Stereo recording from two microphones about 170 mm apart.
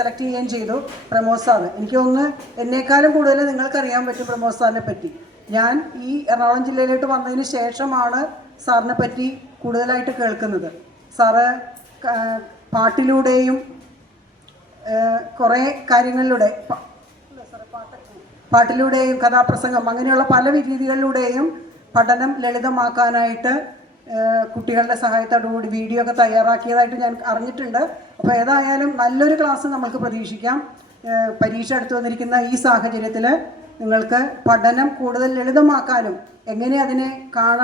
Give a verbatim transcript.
Select ചെയ്യുകയും ചെയ്തു. Pramod sir, എനിക്ക് തോന്നുന്നു എന്നേക്കാളും കൂടുതൽ നിങ്ങൾക്കറിയാൻ പറ്റും പ്രമോദ് സാറിനെ പറ്റി. ഞാൻ ഈ എറണാകുളം ജില്ലയിലോട്ട് വന്നതിന് ശേഷമാണ് സാറിനെ പറ്റി കൂടുതലായിട്ട് കേൾക്കുന്നത്. സാറ് പാട്ടിലൂടെയും കുറേ കാര്യങ്ങളിലൂടെ പാട്ടിലൂടെയും കഥാപ്രസംഗം അങ്ങനെയുള്ള പല രീതികളിലൂടെയും പഠനം ലളിതമാക്കാനായിട്ട് കുട്ടികളുടെ സഹായത്തോടുകൂടി വീഡിയോ ഒക്കെ തയ്യാറാക്കിയതായിട്ട് ഞാൻ അറിഞ്ഞിട്ടുണ്ട്. അപ്പോൾ ഏതായാലും നല്ലൊരു ക്ലാസ് നമുക്ക് പ്രതീക്ഷിക്കാം. പരീക്ഷ അടുത്ത് വന്നിരിക്കുന്ന ഈ സാഹചര്യത്തിൽ നിങ്ങൾക്ക് പഠനം കൂടുതൽ ലളിതമാക്കാനും എങ്ങനെ അതിനെ കാണാൻ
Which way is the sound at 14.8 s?
25° right (ahead or behind).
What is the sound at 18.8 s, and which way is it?
A woman's voice, 25° right (ahead or behind).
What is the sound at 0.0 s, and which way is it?
A woman's voice, 25° right (ahead or behind).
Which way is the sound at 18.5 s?
25° right (ahead or behind).